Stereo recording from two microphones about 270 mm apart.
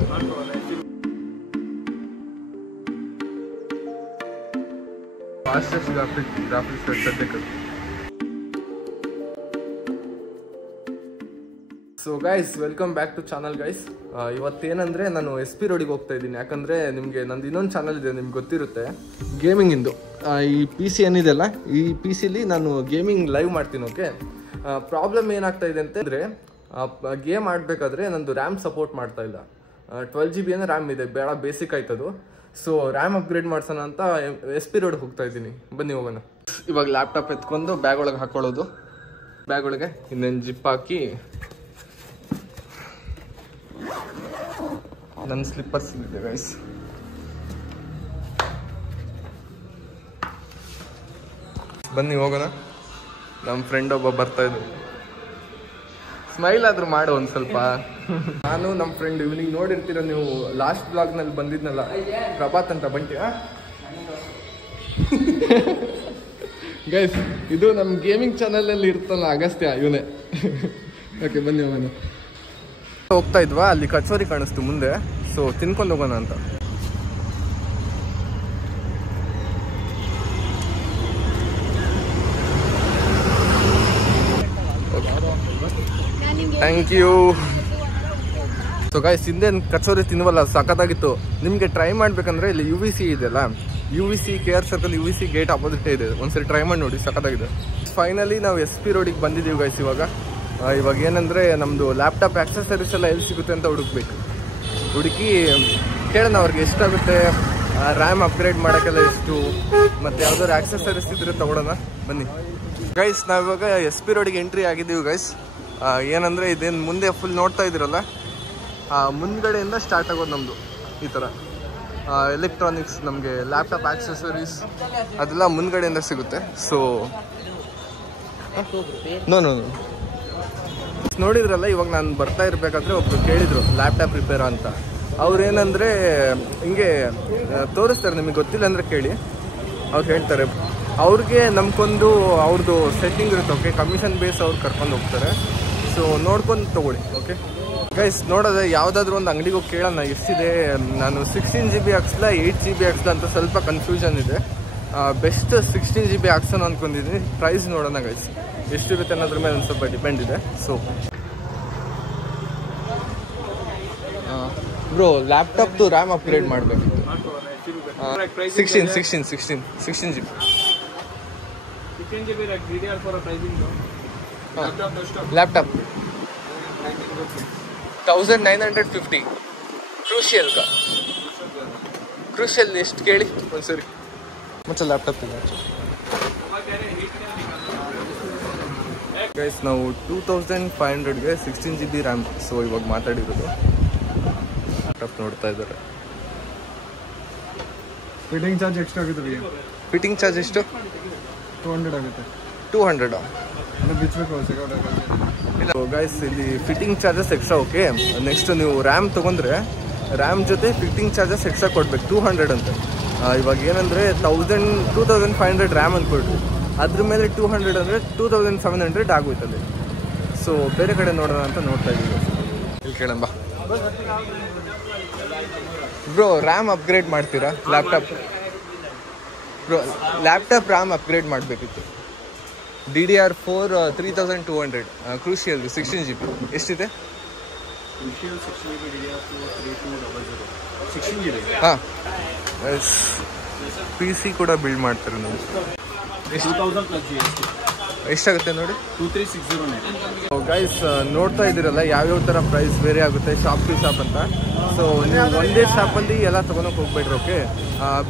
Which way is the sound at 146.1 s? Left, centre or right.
Centre.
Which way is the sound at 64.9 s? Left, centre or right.
Centre.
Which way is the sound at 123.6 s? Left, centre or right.
Centre.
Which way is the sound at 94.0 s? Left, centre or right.
Centre.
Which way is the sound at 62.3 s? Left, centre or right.
Centre.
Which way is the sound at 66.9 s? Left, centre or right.
Centre.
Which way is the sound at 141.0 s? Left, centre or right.
Centre.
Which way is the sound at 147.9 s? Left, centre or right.
Centre.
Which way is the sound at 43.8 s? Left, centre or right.
Centre.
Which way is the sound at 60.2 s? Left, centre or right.
Centre.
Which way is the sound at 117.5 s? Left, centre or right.
Centre.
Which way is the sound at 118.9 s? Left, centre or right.
Centre.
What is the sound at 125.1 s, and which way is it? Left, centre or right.
Speech, centre.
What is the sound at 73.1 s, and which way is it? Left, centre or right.
Speech, centre.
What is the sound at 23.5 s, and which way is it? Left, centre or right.
A man's voice, centre.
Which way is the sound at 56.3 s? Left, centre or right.
Centre.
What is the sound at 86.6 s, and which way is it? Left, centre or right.
Speech, centre.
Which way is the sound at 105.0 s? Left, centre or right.
Centre.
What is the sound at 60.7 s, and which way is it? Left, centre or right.
A man's voice, centre.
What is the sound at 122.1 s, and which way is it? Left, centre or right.
Speech, centre.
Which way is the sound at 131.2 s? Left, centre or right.
Centre.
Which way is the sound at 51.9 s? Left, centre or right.
Centre.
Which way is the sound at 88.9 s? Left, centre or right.
Centre.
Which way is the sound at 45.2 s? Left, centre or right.
Centre.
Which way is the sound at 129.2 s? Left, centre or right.
Left.